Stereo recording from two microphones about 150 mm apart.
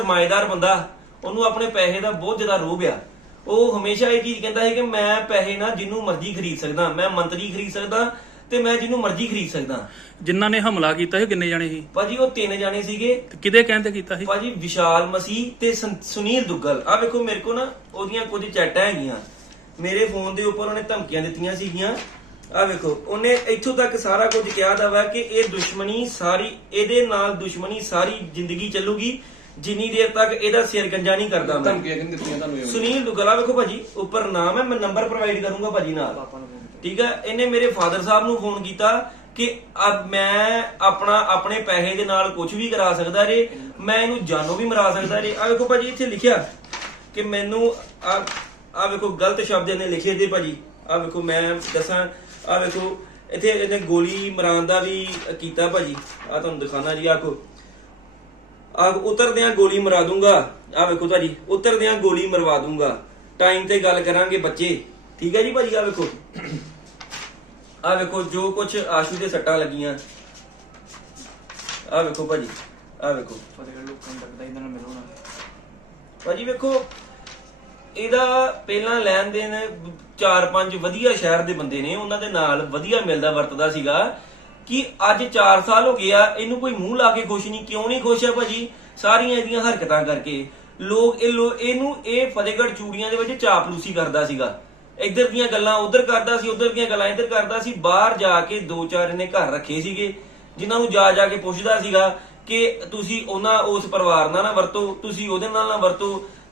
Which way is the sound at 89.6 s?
10° left (ahead or behind).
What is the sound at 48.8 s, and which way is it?
A man's voice, 10° left (ahead or behind).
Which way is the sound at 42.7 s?
10° left (ahead or behind).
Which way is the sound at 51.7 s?
65° left (ahead or behind).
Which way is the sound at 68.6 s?
10° left (ahead or behind).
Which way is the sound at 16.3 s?
5° left (ahead or behind).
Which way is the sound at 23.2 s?
20° left (ahead or behind).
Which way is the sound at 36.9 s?
5° left (ahead or behind).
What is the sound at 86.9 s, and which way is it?
A man's voice, 10° left (ahead or behind).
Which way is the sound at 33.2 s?
10° left (ahead or behind).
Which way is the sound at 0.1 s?
10° left (ahead or behind).